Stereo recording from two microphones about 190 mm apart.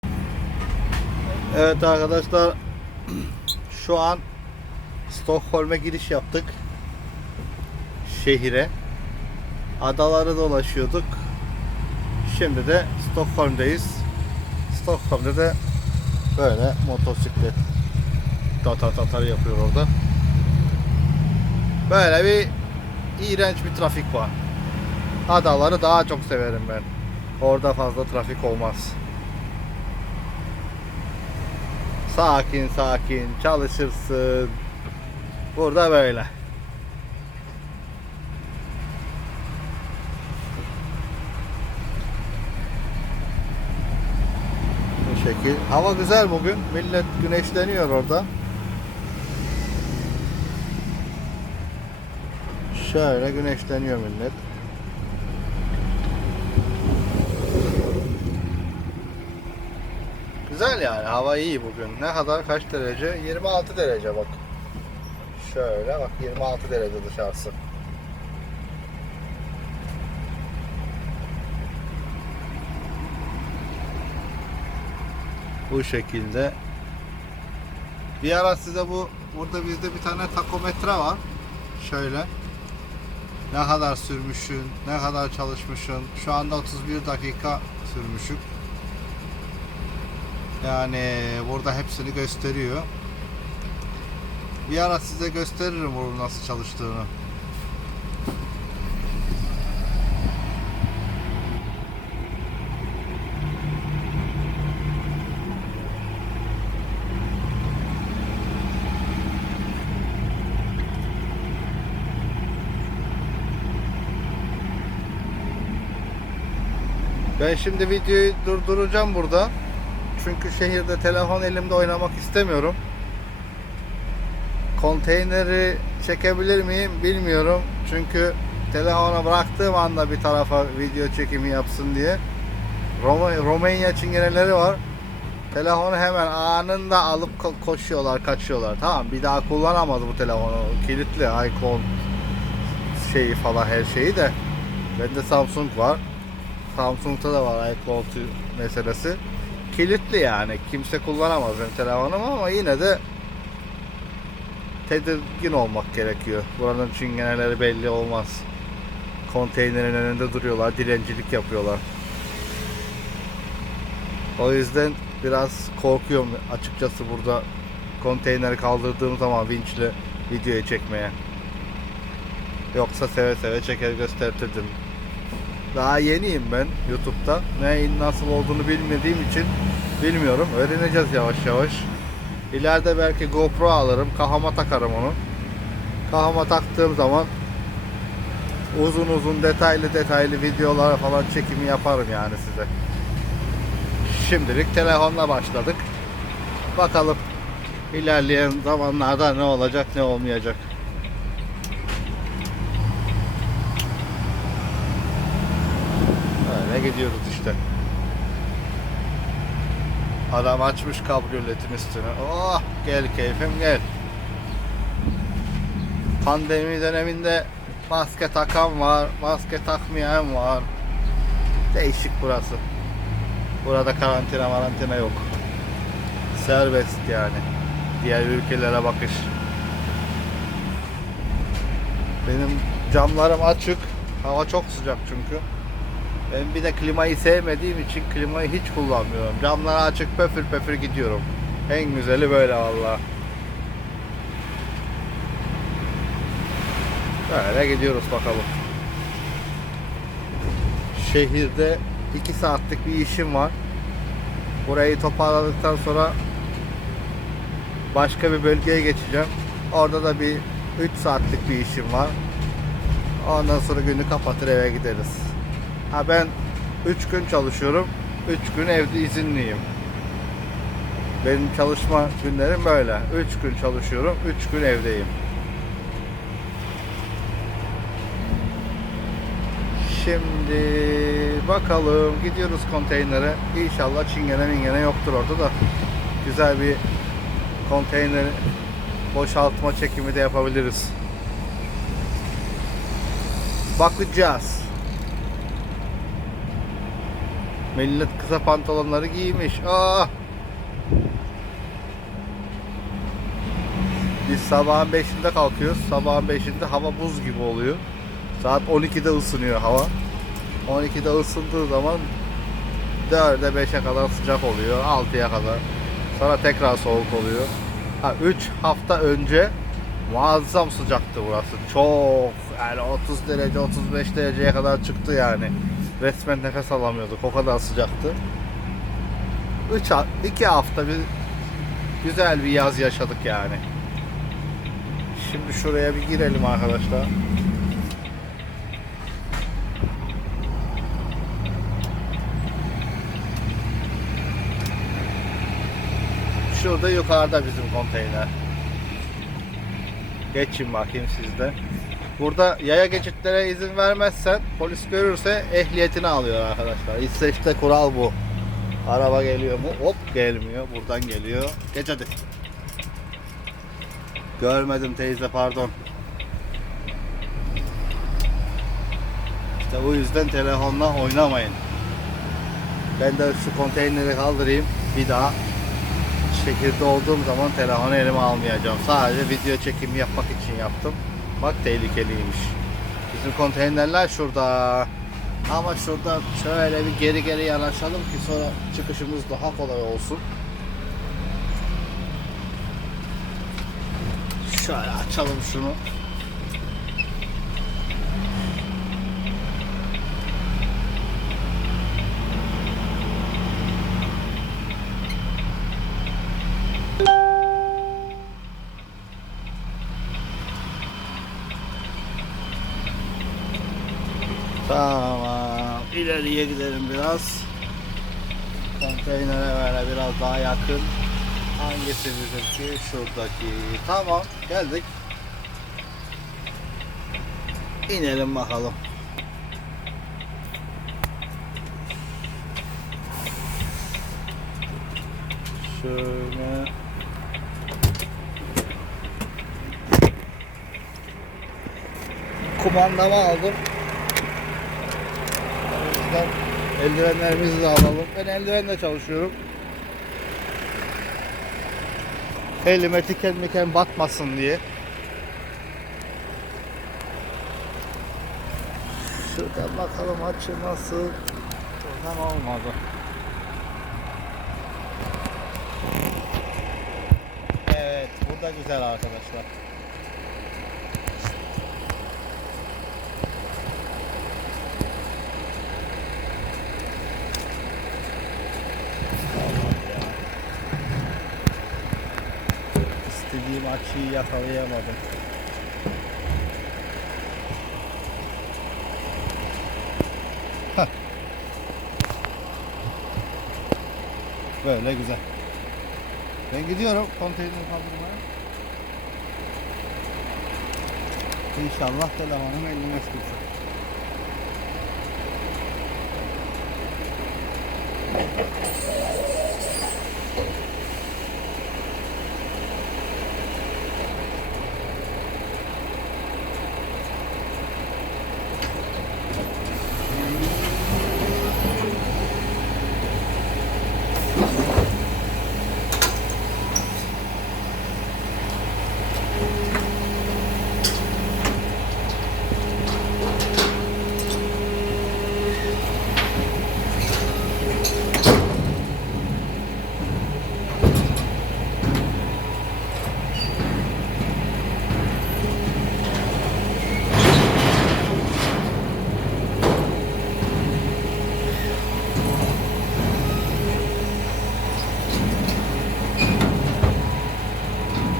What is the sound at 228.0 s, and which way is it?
Speech, 10° left (ahead or behind).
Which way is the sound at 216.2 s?
5° left (ahead or behind).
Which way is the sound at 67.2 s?
Centre (ahead or behind).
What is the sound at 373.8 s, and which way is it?
Speech, 10° left (ahead or behind).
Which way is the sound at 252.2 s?
15° left (ahead or behind).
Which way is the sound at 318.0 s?
10° left (ahead or behind).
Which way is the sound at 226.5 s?
30° left (ahead or behind).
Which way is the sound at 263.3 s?
15° left (ahead or behind).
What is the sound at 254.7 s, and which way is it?
Speech, 10° left (ahead or behind).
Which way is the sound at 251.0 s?
25° left (ahead or behind).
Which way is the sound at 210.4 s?
Centre (ahead or behind).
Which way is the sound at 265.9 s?
15° left (ahead or behind).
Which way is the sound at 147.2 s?
30° left (ahead or behind).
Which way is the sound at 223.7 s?
5° left (ahead or behind).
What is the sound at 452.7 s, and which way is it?
Speech, 10° right (ahead or behind).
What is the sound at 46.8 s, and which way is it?
Speech, 10° left (ahead or behind).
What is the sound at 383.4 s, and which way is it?
Speech, centre (ahead or behind).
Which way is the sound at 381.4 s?
5° left (ahead or behind).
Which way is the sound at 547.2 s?
Centre (ahead or behind).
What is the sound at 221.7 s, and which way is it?
Speech, 15° left (ahead or behind).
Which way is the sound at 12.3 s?
10° right (ahead or behind).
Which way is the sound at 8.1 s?
10° right (ahead or behind).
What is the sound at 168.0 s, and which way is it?
Speech, 10° left (ahead or behind).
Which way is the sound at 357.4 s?
30° left (ahead or behind).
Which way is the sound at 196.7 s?
25° left (ahead or behind).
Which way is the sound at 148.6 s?
15° left (ahead or behind).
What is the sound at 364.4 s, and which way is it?
Speech, 10° right (ahead or behind).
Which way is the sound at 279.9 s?
Centre (ahead or behind).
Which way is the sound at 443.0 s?
Centre (ahead or behind).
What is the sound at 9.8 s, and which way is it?
Speech, 10° right (ahead or behind).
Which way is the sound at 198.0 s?
Centre (ahead or behind).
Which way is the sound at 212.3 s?
Centre (ahead or behind).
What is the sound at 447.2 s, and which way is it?
Speech, 25° left (ahead or behind).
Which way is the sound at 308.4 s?
10° left (ahead or behind).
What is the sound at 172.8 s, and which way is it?
Speech, 15° left (ahead or behind).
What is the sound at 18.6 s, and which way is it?
Speech, 5° right (ahead or behind).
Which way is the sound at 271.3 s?
10° left (ahead or behind).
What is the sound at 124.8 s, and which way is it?
Speech, 15° left (ahead or behind).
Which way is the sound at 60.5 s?
Centre (ahead or behind).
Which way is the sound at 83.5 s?
Centre (ahead or behind).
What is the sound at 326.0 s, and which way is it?
Speech, 10° left (ahead or behind).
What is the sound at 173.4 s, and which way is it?
Speech, 5° right (ahead or behind).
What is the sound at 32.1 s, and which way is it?
Speech, centre (ahead or behind).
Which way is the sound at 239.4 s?
5° right (ahead or behind).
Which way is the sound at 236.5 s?
5° left (ahead or behind).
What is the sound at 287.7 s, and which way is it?
Speech, 10° left (ahead or behind).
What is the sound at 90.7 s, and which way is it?
Speech, centre (ahead or behind).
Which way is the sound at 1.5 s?
5° right (ahead or behind).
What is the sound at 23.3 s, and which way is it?
Speech, centre (ahead or behind).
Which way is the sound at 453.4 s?
20° right (ahead or behind).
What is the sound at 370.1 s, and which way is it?
Speech, 5° right (ahead or behind).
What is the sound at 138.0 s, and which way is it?
Speech, 15° left (ahead or behind).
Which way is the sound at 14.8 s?
5° left (ahead or behind).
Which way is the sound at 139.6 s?
15° left (ahead or behind).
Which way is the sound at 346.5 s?
10° left (ahead or behind).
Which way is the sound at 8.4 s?
Centre (ahead or behind).